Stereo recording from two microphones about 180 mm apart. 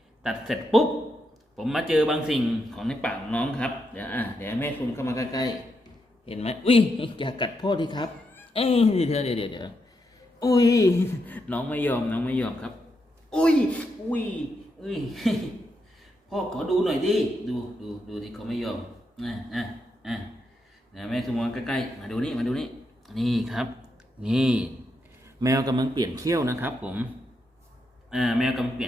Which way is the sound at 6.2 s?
35° left (ahead or behind).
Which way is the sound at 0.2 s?
Centre (ahead or behind).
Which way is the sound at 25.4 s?
20° right (ahead or behind).